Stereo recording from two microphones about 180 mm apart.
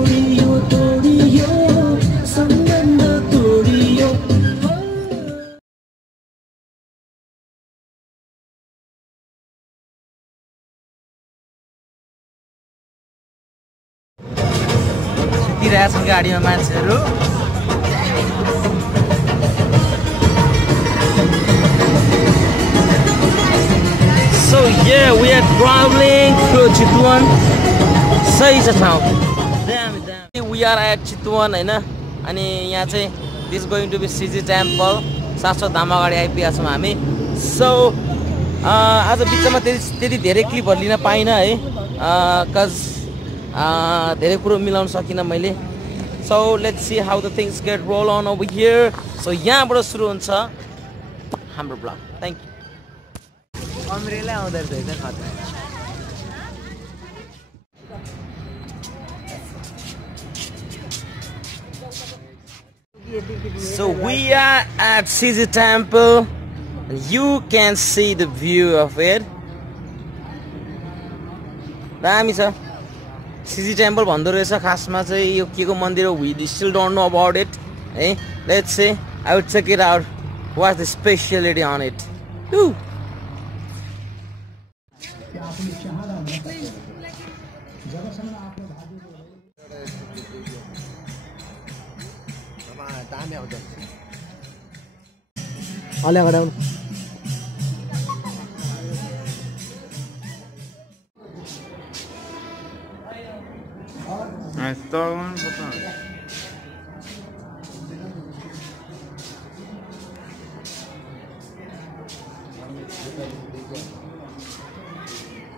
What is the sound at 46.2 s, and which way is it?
Speech, 5° right (ahead or behind).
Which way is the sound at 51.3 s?
5° right (ahead or behind).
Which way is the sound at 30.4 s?
5° right (ahead or behind).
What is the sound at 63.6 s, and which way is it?
Speech, 5° right (ahead or behind).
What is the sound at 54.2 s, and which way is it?
Speech, 5° left (ahead or behind).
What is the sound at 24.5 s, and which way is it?
Speech, centre (ahead or behind).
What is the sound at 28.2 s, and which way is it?
Speech, 10° right (ahead or behind).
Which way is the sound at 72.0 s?
15° right (ahead or behind).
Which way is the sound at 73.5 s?
20° right (ahead or behind).